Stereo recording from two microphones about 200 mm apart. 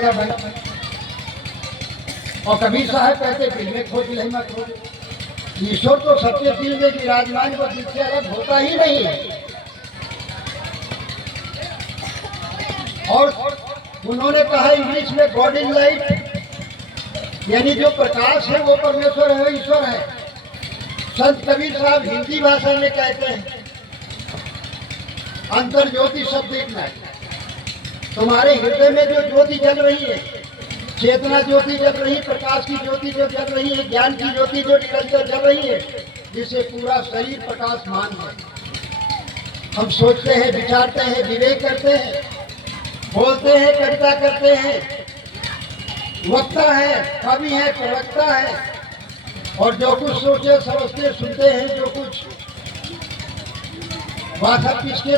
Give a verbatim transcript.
और कबीर साहब कहते फिल्में खोज ले मत खोज। ईश्वर तो सबके दिल में विराजमान वो दिल से अलग होता ही नहीं है। और उन्होंने कहा इंग्लिश में गॉड इज लाइट, यानी जो प्रकाश है वो परमेश्वर है, ईश्वर है। संत कबीर साहब हिंदी भाषा में कहते हैं अंतर ज्योति सब देखना है। तुम्हारे हृदय में जो ज्योति जल रही है, चेतना ज्योति जल रही, प्रकाश की ज्योति जो जल रही है, ज्ञान की ज्योति जो निरंतर जल रही है, जिसे पूरा शरीर प्रकाशमान है। हम सोचते हैं, विचारते हैं, विवेक करते हैं, बोलते हैं, कविता करते हैं, वक्ता है, कवि है, प्रवक्ता है, और जो कुछ सोचे समझते सुनते हैं, जो कुछ बात किसके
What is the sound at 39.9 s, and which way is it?
A man's voice, 25° left (ahead or behind).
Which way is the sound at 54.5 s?
25° left (ahead or behind).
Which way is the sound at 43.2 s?
25° left (ahead or behind).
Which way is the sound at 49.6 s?
25° left (ahead or behind).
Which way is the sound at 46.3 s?
25° left (ahead or behind).